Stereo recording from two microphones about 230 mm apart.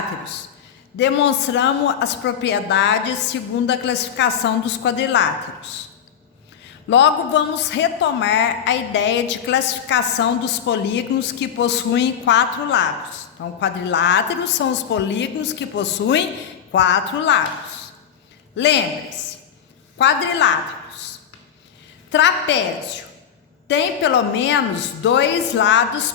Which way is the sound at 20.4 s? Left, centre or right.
Left.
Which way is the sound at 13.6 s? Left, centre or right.
Left.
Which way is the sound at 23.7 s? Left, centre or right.
Left.